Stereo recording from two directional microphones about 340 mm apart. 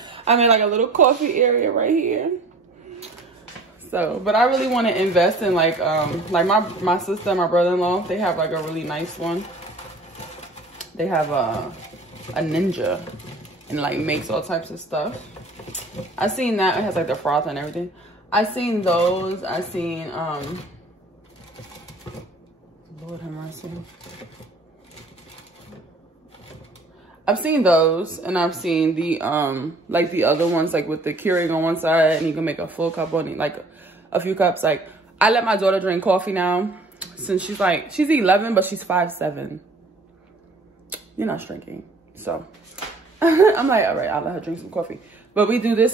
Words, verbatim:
I'm in like a little coffee area right here. So, but I really want to invest in like, um, like my, my sister and my brother-in-law, they have like a really nice one. They have a, a Ninja and like makes all types of stuff. I seen that, it has like the froth and everything. I seen those, I seen, um, Lord have mercy. I've seen those, and I've seen the, um, like the other ones, like with the Keurig on one side, and you can make a full cup on it, like a few cups. Like, I let my daughter drink coffee now, since she's like, she's eleven, but she's five seven. You're not drinking, so. I'm like, all right, I'll let her drink some coffee. But we do this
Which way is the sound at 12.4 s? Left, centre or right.
Centre.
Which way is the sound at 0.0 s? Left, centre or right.
Centre.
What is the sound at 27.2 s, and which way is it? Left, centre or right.
Speech, centre.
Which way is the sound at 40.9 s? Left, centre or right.
Centre.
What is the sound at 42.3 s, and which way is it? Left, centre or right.
Speech, centre.